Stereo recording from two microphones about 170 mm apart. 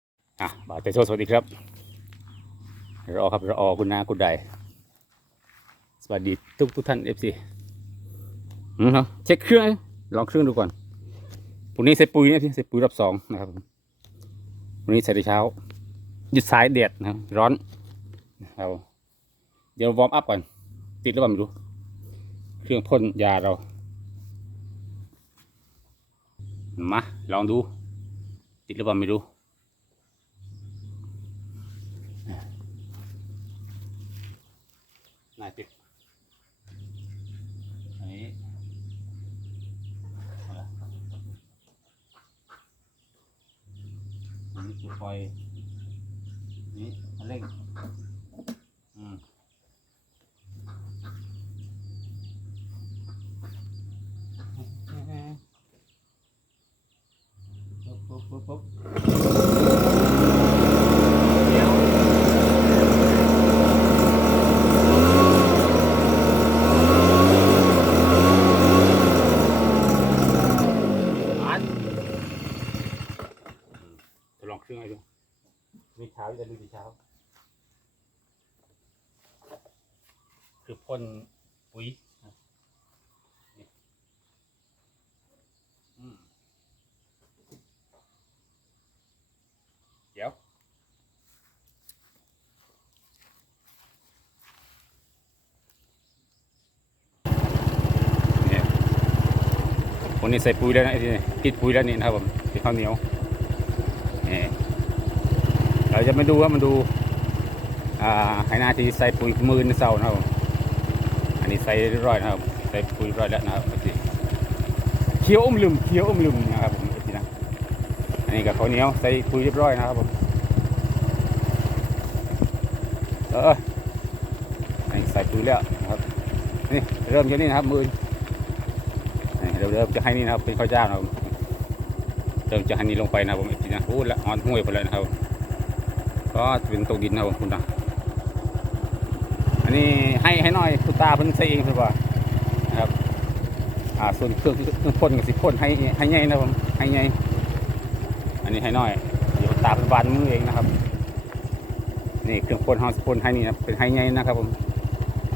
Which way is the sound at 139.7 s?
15° left (ahead or behind).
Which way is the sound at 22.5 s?
30° right (ahead or behind).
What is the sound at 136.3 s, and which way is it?
Speech, 10° left (ahead or behind).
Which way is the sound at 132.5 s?
5° left (ahead or behind).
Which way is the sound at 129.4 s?
15° left (ahead or behind).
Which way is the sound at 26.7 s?
5° left (ahead or behind).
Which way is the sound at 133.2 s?
5° left (ahead or behind).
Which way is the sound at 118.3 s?
10° left (ahead or behind).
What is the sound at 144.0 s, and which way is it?
Speech, 20° left (ahead or behind).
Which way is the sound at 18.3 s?
20° right (ahead or behind).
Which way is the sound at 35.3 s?
30° right (ahead or behind).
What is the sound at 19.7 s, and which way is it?
Speech, 30° right (ahead or behind).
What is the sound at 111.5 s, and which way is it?
Speech, 10° left (ahead or behind).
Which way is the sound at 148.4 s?
10° left (ahead or behind).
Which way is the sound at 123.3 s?
15° left (ahead or behind).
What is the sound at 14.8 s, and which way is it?
Speech, 20° right (ahead or behind).